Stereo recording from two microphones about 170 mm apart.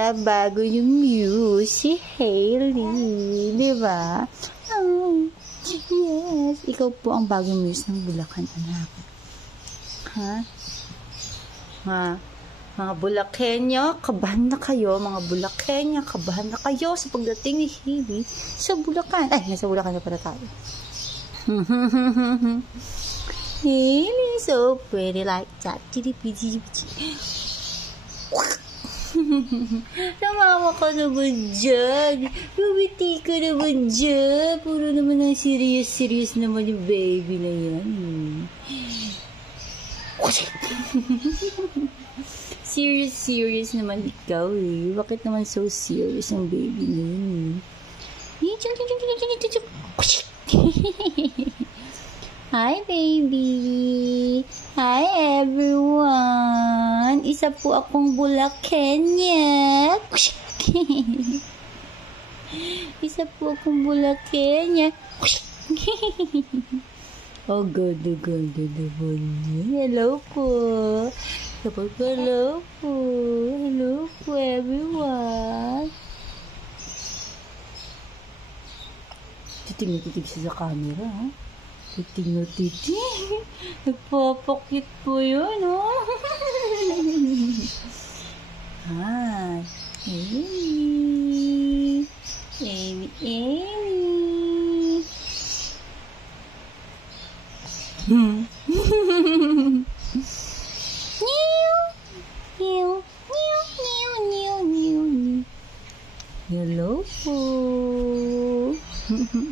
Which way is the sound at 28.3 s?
25° right (ahead or behind).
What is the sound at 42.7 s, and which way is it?
Speech, 25° right (ahead or behind).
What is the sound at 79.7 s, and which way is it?
Speech, 15° right (ahead or behind).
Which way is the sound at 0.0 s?
15° right (ahead or behind).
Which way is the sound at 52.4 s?
25° right (ahead or behind).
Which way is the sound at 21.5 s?
20° right (ahead or behind).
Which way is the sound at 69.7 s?
20° right (ahead or behind).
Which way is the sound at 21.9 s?
20° right (ahead or behind).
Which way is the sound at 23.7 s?
20° right (ahead or behind).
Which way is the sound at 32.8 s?
20° right (ahead or behind).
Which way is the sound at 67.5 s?
35° right (ahead or behind).